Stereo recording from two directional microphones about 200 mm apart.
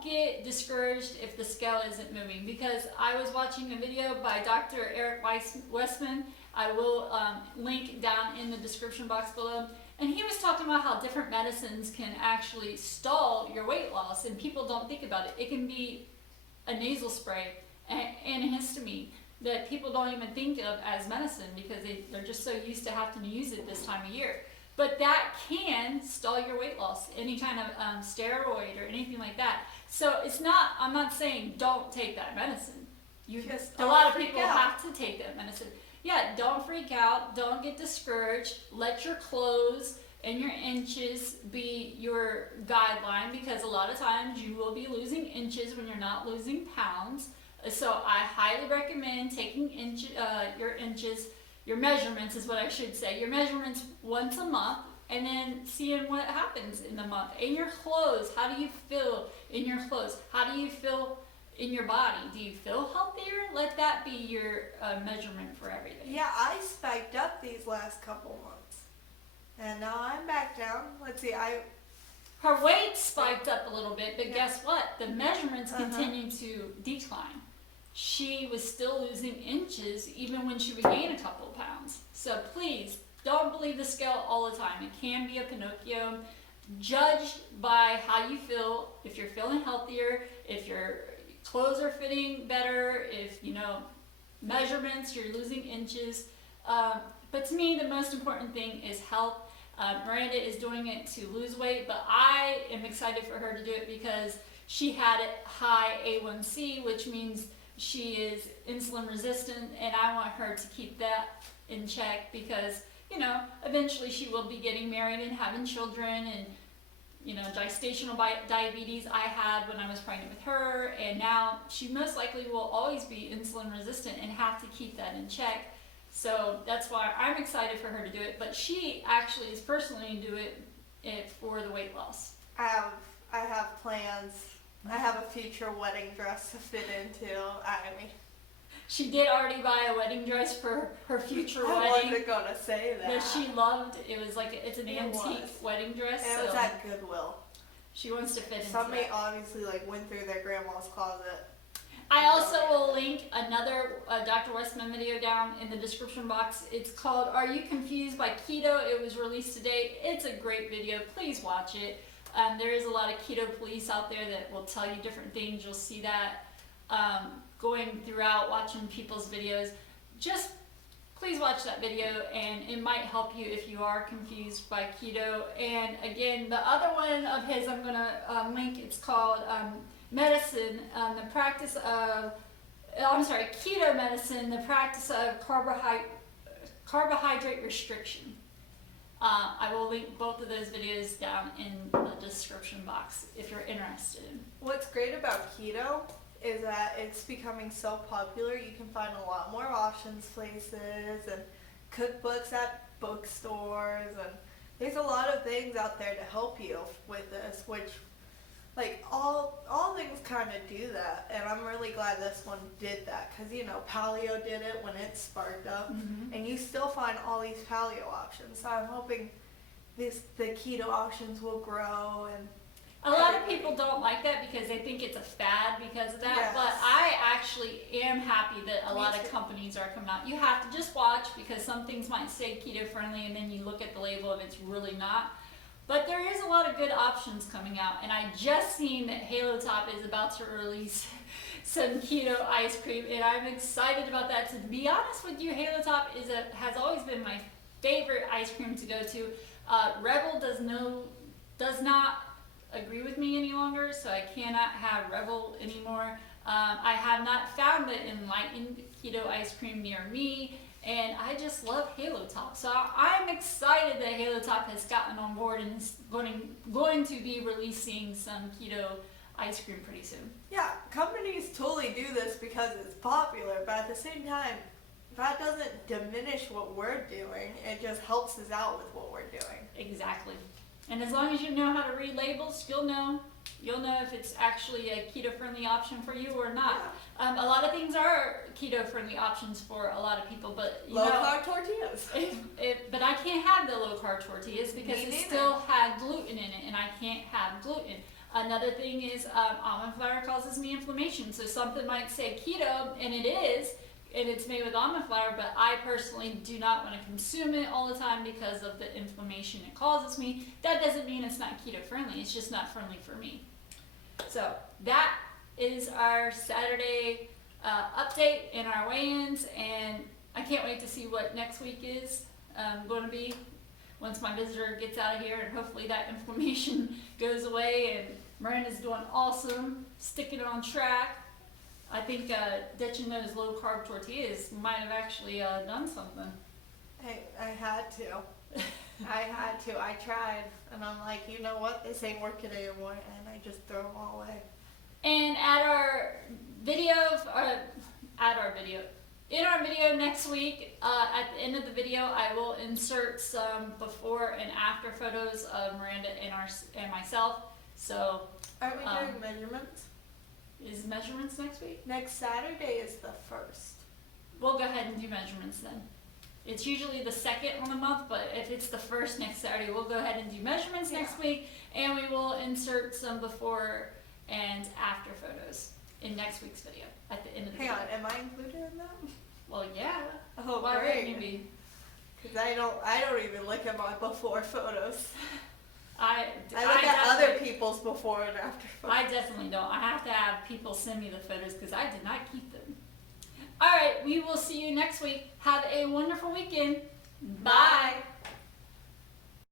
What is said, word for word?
get discouraged if the scale isn't moving, because I was watching a video by Doctor Eric Westman. I will um, link down in the description box below. And he was talking about how different medicines can actually stall your weight loss, and people don't think about it. It can be a nasal spray and a histamine that people don't even think of as medicine because they, they're just so used to having to use it this time of year. But that can stall your weight loss, any kind of um, steroid or anything like that. So it's not, I'm not saying don't take that medicine. You, a lot of people out. have to take that medicine. Yeah, don't freak out, don't get discouraged, let your clothes and your inches be your guideline, because a lot of times you will be losing inches when you're not losing pounds. So I highly recommend taking inch, uh, your inches, your measurements is what I should say, your measurements once a month, and then seeing what happens in the month. And your clothes, how do you feel in your clothes? How do you feel in your body? Do you feel healthier? Let that be your uh, measurement for everything. Yeah, I spiked up these last couple months, and now I'm back down. Let's see, I... Her weight spiked up a little bit, but yeah. guess what? The measurements uh-huh. continue to decline. She was still losing inches even when she would gain a couple of pounds. So please, don't believe the scale all the time. It can be a Pinocchio. Judge by how you feel. If you're feeling healthier, if your clothes are fitting better, if, you know, measurements, you're losing inches. Um, but to me, the most important thing is health. Uh, Miranda is doing it to lose weight, but I am excited for her to do it because she had a high A one C, which means she is insulin resistant, and I want her to keep that in check because, you know, eventually she will be getting married and having children, and, you know, gestational diabetes I had when I was pregnant with her, and now she most likely will always be insulin resistant and have to keep that in check. So that's why I'm excited for her to do it, but she actually is personally do it, it for the weight loss. I have, I have plans. I have a future wedding dress to fit into. I mean, she did already buy a wedding dress for her future I wedding. I wasn't gonna say that. That she loved. It was like it's an it antique was. wedding dress. It so was at Goodwill. She wants to fit into Somebody that. obviously like went through their grandma's closet. I also will link another uh, Doctor Westman video down in the description box. It's called "Are You Confused" by Keto. It was released today. It's a great video. Please watch it. Um, there is a lot of keto police out there that will tell you different things. You'll see that um, going throughout watching people's videos. Just please watch that video, and it might help you if you are confused by keto. And again, the other one of his I'm going to um, link. It's called um, Medicine, um, the practice of, I'm sorry, keto medicine, the practice of carbohydrate, carbohydrate restriction. Uh, I will link both of those videos down in the description box if you're interested. What's great about keto is that it's becoming so popular. You can find a lot more options places and cookbooks at bookstores, and there's a lot of things out there to help you with this, which Like, all all things kind of do that, and I'm really glad this one did that, because, you know, Paleo did it when it sparked up, mm-hmm. and you still find all these paleo options, so I'm hoping this the keto options will grow. And a lot of people don't like that because they think it's a fad because of that, yes. but I actually am happy that a Me lot too. of companies are coming out. You have to just watch, because some things might say keto friendly, and then you look at the label and it's really not. But there is a lot of good options coming out, and I just seen that Halo Top is about to release some keto ice cream, and I'm excited about that. To be honest with you, Halo Top is a, has always been my favorite ice cream to go to. Uh, Rebel does no does not agree with me any longer, so I cannot have Rebel anymore. Um, I have not found the Enlightened keto ice cream near me. And I just love Halo Top. So I'm excited that Halo Top has gotten on board and is going, going to be releasing some keto ice cream pretty soon. Yeah, companies totally do this because it's popular, but at the same time, that doesn't diminish what we're doing. It just helps us out with what we're doing. Exactly. And as long as you know how to read labels, you'll know. You'll know if it's actually a keto-friendly option for you or not. Yeah. Um, a lot of things are keto-friendly options for a lot of people, but you low-carb tortillas. If, if, but I can't have the low-carb tortillas because Me it neither. still had gluten in it, and I can't have gluten. Another thing is um, almond flour causes me inflammation. So something might say keto, and it is, and it's made with almond flour, but I personally do not want to consume it all the time because of the inflammation it causes me. That doesn't mean it's not keto-friendly. It's just not friendly for me. So that is our Saturday uh, update and our weigh-ins, and I can't wait to see what next week is um, going to be once my visitor gets out of here, and hopefully that inflammation goes away, and Miranda's doing awesome, sticking on track. I think uh, ditching those low-carb tortillas might have actually uh, done something. I, I had to. I had to. I tried, and I'm like, you know what? This ain't working anymore, and I just throw them all away. And at our video, or at our video, in our video next week, uh, at the end of the video, I will insert some before and after photos of Miranda and our and myself. So, are we doing um, measurements? Is measurements next week? Next Saturday is the first. We'll go ahead and do measurements then. It's usually the second on the month, but if it's the first next Saturday, we'll go ahead and do measurements yeah. next week, and we will insert some before and after photos in next week's video at the end of the Hang video. Hang on, am I included in that? Well, yeah. Oh, why wouldn't you be? Because I don't, I don't even look at my before photos. I, I look I at other people's before and after photos. I definitely don't. I have to have people send me the photos because I did not keep them. All right, we will see you next week. Have a wonderful weekend. Bye. Bye.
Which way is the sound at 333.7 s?
25° left (ahead or behind).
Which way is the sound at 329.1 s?
25° left (ahead or behind).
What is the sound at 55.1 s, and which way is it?
A woman's voice, 25° left (ahead or behind).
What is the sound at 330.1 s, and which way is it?
A woman's voice, 25° left (ahead or behind).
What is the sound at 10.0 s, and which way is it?
A woman's voice, 25° left (ahead or behind).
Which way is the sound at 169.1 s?
25° left (ahead or behind).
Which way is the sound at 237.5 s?
25° left (ahead or behind).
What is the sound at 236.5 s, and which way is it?
A woman's voice, 25° left (ahead or behind).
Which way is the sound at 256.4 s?
25° left (ahead or behind).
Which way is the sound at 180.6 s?
25° left (ahead or behind).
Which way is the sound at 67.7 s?
10° left (ahead or behind).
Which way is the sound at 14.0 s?
25° left (ahead or behind).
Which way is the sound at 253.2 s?
25° left (ahead or behind).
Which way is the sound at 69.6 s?
5° left (ahead or behind).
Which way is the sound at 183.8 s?
25° left (ahead or behind).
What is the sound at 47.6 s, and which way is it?
A woman's voice, 25° left (ahead or behind).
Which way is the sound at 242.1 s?
25° left (ahead or behind).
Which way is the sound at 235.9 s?
25° left (ahead or behind).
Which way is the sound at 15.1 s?
25° left (ahead or behind).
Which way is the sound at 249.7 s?
25° left (ahead or behind).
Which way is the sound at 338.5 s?
30° left (ahead or behind).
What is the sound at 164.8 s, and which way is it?
A woman's voice, 25° left (ahead or behind).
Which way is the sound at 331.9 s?
30° left (ahead or behind).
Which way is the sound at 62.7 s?
25° left (ahead or behind).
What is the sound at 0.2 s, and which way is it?
A woman's voice, 25° left (ahead or behind).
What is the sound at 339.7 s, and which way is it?
A woman's voice, 10° left (ahead or behind).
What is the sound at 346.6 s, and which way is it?
A woman's voice, 25° left (ahead or behind).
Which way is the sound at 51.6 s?
25° left (ahead or behind).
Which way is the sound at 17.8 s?
25° left (ahead or behind).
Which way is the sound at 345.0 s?
30° left (ahead or behind).